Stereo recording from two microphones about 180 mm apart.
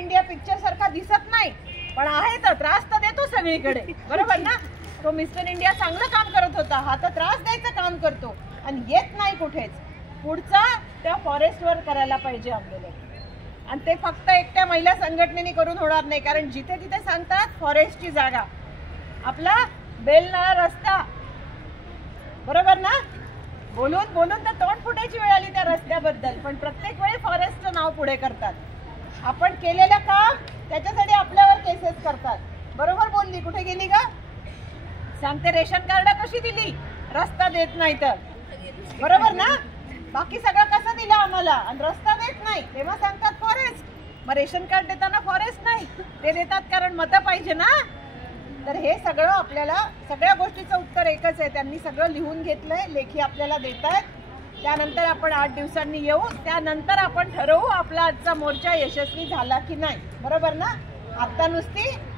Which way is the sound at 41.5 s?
15° left (ahead or behind).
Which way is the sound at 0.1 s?
20° left (ahead or behind).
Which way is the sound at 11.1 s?
10° left (ahead or behind).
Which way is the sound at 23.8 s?
10° left (ahead or behind).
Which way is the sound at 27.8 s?
10° left (ahead or behind).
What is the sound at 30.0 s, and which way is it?
A woman's voice, 10° left (ahead or behind).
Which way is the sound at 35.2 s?
10° left (ahead or behind).